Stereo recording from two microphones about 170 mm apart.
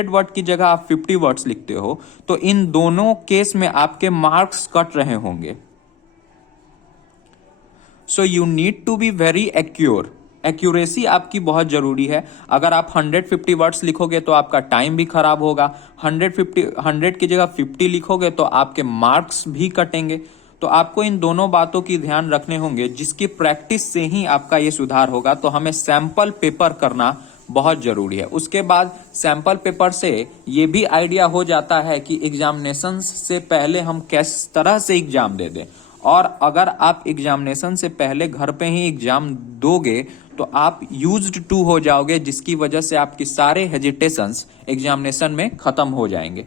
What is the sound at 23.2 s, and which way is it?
A man's voice, 40° left (ahead or behind).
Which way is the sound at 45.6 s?
25° left (ahead or behind).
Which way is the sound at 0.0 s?
40° left (ahead or behind).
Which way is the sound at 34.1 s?
45° left (ahead or behind).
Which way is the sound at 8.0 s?
45° left (ahead or behind).